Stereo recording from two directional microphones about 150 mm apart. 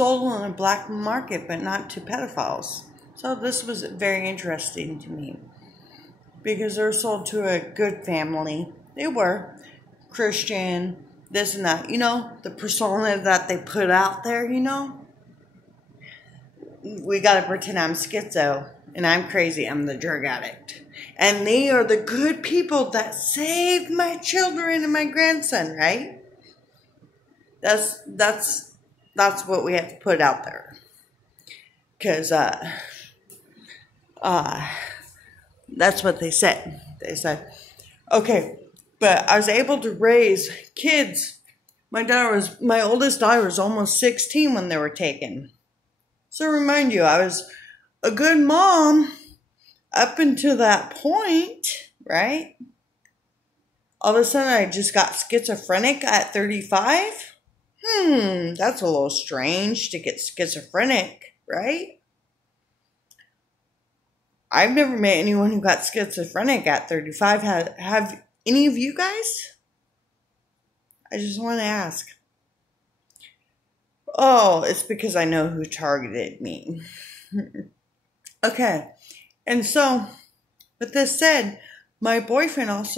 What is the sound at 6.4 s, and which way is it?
Speech, 15° right (ahead or behind).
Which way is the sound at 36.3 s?
15° right (ahead or behind).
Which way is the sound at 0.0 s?
15° right (ahead or behind).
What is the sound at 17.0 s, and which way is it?
Speech, 5° right (ahead or behind).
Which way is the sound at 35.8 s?
Centre (ahead or behind).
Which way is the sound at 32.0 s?
10° right (ahead or behind).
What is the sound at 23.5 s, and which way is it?
A woman's voice, 5° right (ahead or behind).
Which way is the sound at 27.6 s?
10° right (ahead or behind).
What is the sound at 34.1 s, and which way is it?
Speech, 10° right (ahead or behind).